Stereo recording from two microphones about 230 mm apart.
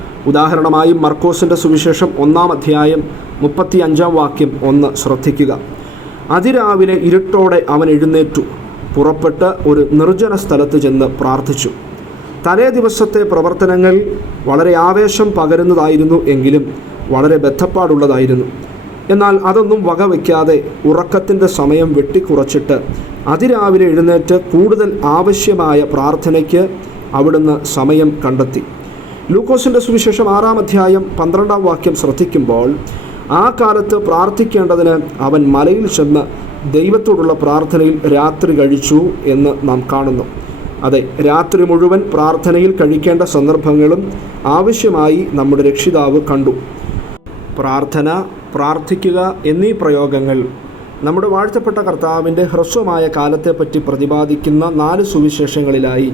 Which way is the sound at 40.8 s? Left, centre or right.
Centre.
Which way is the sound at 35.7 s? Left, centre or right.
Centre.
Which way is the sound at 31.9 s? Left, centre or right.
Centre.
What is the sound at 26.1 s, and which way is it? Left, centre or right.
A man's voice, centre.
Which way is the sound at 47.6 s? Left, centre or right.
Centre.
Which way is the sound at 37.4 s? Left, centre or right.
Centre.